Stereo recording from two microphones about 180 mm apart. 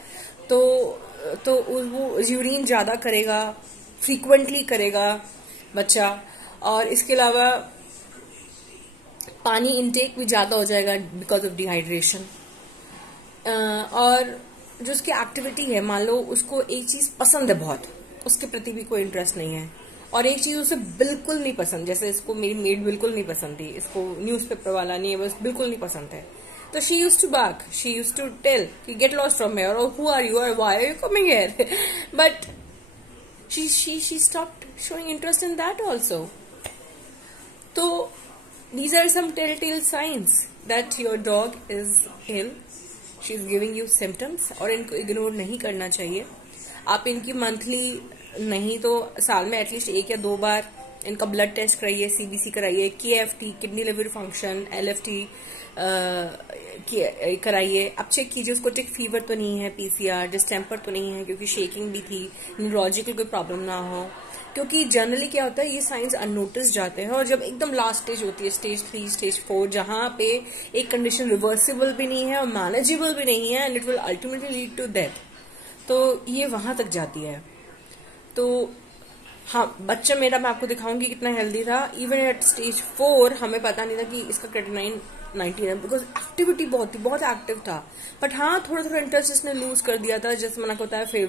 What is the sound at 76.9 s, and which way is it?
A woman's voice, 10° left (ahead or behind).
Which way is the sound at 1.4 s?
20° left (ahead or behind).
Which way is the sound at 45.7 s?
10° left (ahead or behind).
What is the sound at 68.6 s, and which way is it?
A woman's voice, 15° left (ahead or behind).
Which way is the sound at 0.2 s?
20° left (ahead or behind).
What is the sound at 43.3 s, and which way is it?
A woman's voice, 15° left (ahead or behind).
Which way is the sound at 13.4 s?
20° left (ahead or behind).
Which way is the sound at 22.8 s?
15° left (ahead or behind).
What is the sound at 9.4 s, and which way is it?
A woman's voice, 15° left (ahead or behind).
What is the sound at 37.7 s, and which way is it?
A child's voice, 20° left (ahead or behind).